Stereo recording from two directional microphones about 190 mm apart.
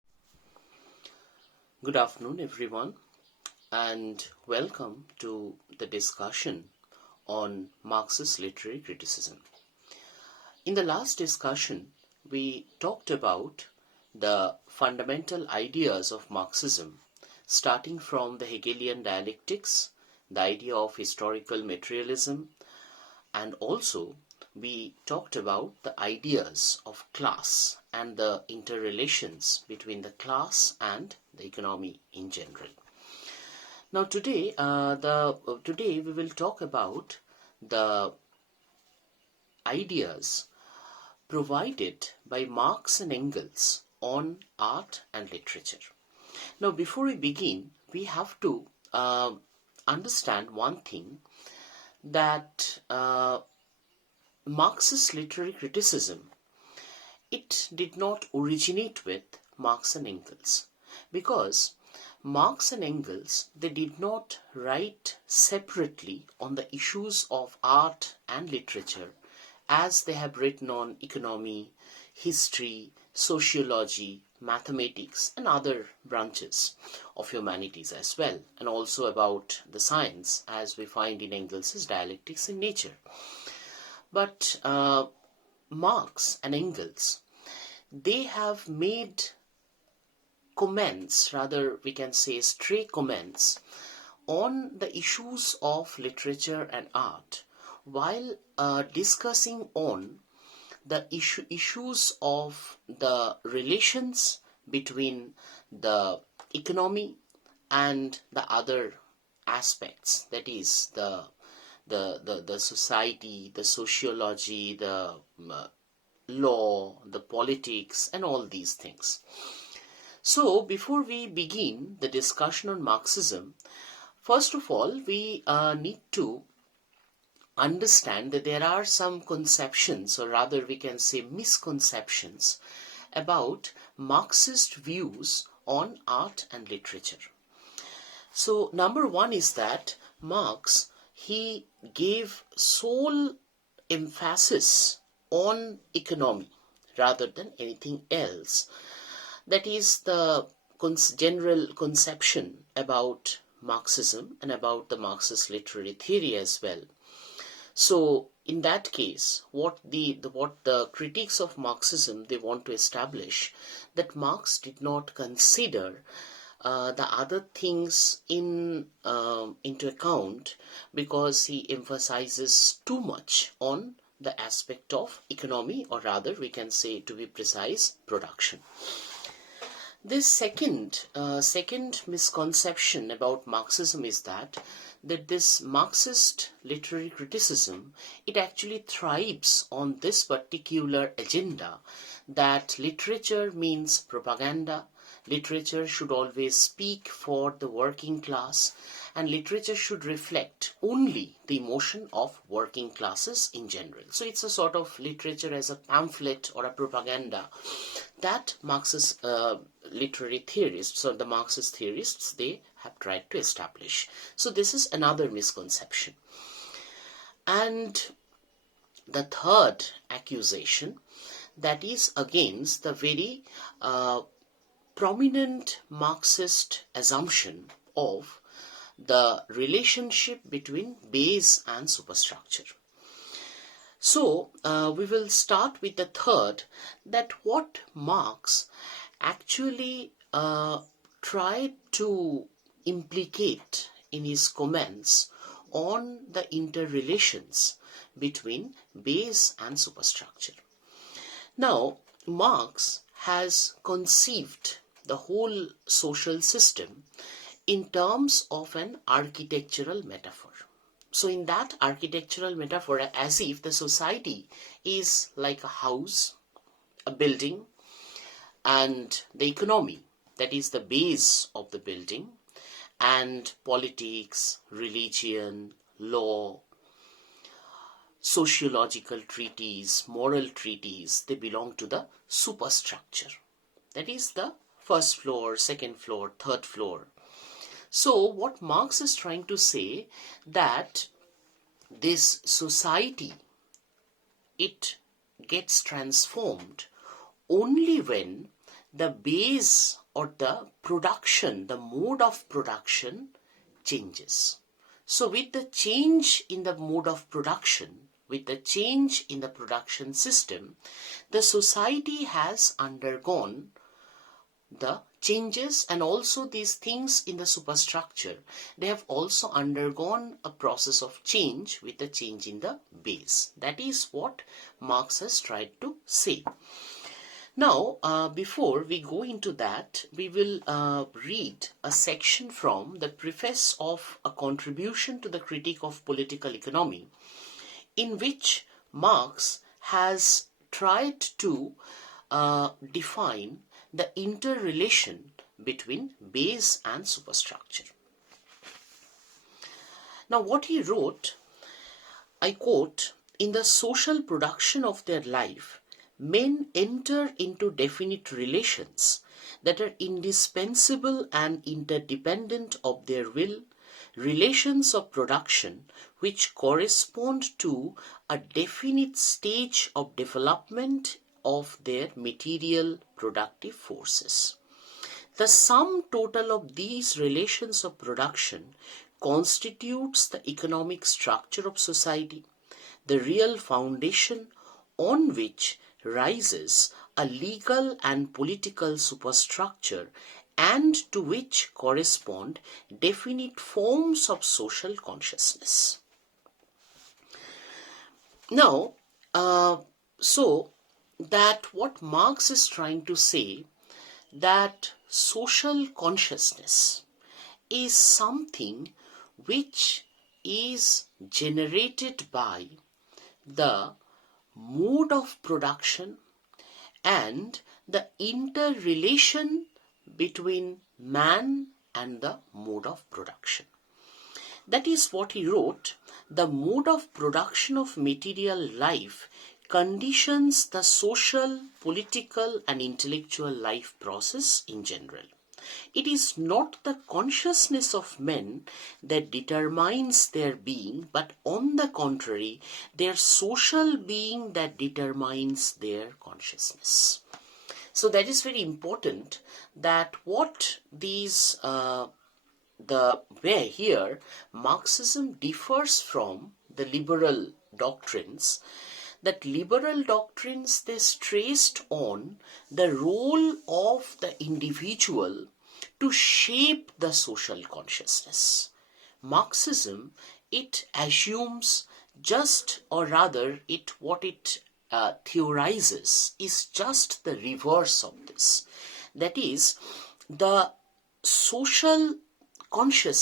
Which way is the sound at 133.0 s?
15° left (ahead or behind).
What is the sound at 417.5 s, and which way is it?
Speech, 15° left (ahead or behind).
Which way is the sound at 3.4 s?
20° left (ahead or behind).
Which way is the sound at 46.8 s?
15° left (ahead or behind).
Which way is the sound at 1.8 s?
20° left (ahead or behind).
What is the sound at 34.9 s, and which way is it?
Speech, 15° left (ahead or behind).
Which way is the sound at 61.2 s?
50° right (ahead or behind).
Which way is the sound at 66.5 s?
15° left (ahead or behind).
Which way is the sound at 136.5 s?
15° left (ahead or behind).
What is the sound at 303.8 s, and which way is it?
Speech, 15° left (ahead or behind).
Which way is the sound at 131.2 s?
50° right (ahead or behind).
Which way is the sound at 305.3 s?
15° left (ahead or behind).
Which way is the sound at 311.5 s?
40° right (ahead or behind).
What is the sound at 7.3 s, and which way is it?
Speech, 55° right (ahead or behind).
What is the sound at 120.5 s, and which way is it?
Speech, 15° left (ahead or behind).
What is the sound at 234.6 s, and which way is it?
Speech, 15° left (ahead or behind).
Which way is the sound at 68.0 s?
15° left (ahead or behind).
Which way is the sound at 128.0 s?
15° left (ahead or behind).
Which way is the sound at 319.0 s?
20° left (ahead or behind).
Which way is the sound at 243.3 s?
15° left (ahead or behind).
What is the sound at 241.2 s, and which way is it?
Speech, 15° left (ahead or behind).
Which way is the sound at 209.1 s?
20° left (ahead or behind).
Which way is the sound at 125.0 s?
15° left (ahead or behind).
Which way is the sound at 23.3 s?
15° left (ahead or behind).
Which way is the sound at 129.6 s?
20° left (ahead or behind).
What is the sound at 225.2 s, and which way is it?
Speech, 15° left (ahead or behind).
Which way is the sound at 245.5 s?
50° right (ahead or behind).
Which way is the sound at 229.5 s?
15° left (ahead or behind).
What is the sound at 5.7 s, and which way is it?
Speech, 15° left (ahead or behind).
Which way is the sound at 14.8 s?
15° left (ahead or behind).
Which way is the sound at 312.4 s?
15° left (ahead or behind).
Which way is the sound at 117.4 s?
15° left (ahead or behind).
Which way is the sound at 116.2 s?
40° right (ahead or behind).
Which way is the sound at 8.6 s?
15° left (ahead or behind).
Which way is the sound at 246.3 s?
15° left (ahead or behind).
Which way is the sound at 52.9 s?
50° right (ahead or behind).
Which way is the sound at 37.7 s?
15° left (ahead or behind).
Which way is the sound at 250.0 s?
20° left (ahead or behind).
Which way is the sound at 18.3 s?
15° left (ahead or behind).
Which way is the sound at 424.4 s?
35° right (ahead or behind).